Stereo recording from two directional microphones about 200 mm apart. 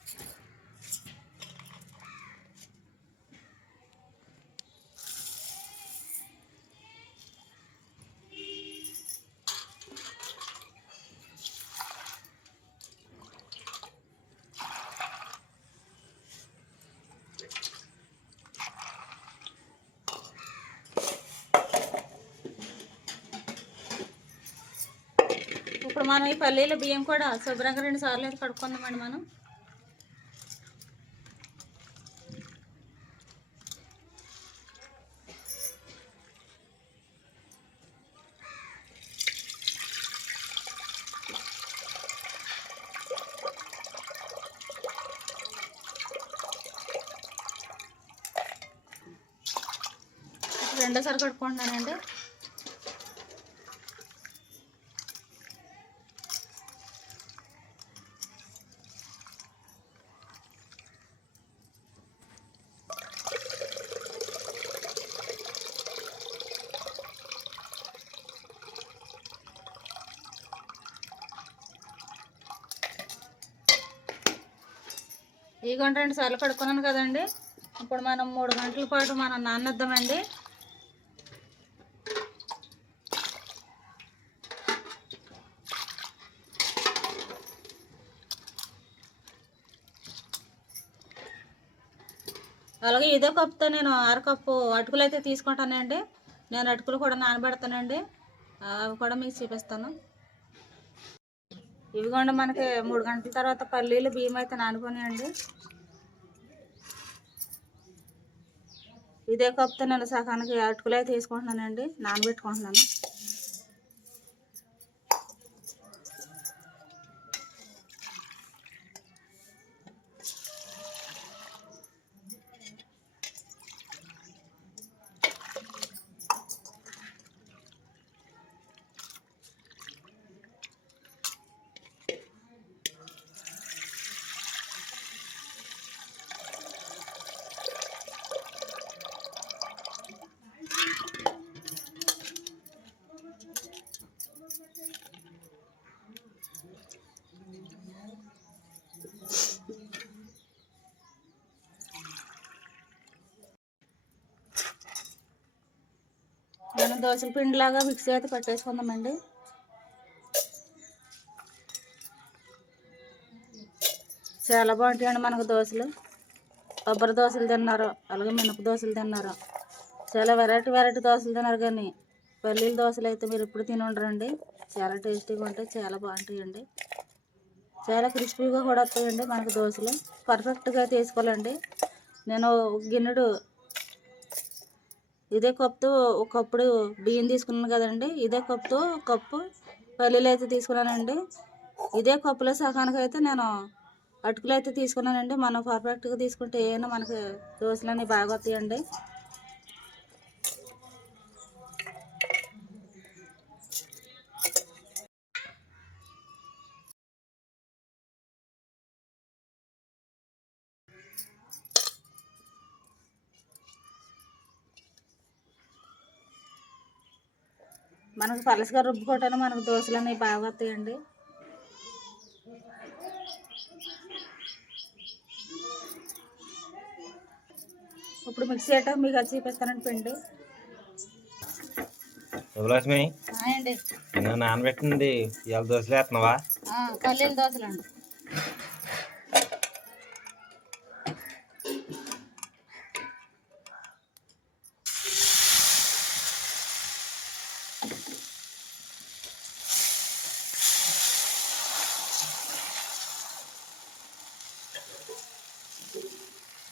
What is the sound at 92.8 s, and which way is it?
A woman's voice, 25° right (ahead or behind).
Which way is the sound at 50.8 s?
5° left (ahead or behind).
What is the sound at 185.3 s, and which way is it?
Speech, 15° left (ahead or behind).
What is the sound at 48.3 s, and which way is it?
Dishes, 10° left (ahead or behind).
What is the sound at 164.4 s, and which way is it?
A woman's voice, 5° left (ahead or behind).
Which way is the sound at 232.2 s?
Centre (ahead or behind).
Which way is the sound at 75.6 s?
5° left (ahead or behind).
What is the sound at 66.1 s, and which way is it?
Water, 30° right (ahead or behind).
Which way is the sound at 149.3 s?
25° left (ahead or behind).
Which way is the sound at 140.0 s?
Centre (ahead or behind).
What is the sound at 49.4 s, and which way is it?
Bathtub, centre (ahead or behind).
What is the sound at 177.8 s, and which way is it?
Speech, 15° left (ahead or behind).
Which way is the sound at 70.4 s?
10° right (ahead or behind).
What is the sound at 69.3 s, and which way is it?
Water, 10° right (ahead or behind).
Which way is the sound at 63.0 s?
10° right (ahead or behind).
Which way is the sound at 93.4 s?
25° right (ahead or behind).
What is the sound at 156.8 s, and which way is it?
Speech, 15° left (ahead or behind).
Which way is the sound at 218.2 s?
10° left (ahead or behind).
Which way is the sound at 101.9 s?
5° right (ahead or behind).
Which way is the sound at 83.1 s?
Centre (ahead or behind).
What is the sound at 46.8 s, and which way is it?
Water, 30° right (ahead or behind).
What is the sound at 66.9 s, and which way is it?
Water, 10° right (ahead or behind).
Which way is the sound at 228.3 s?
10° left (ahead or behind).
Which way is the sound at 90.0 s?
30° right (ahead or behind).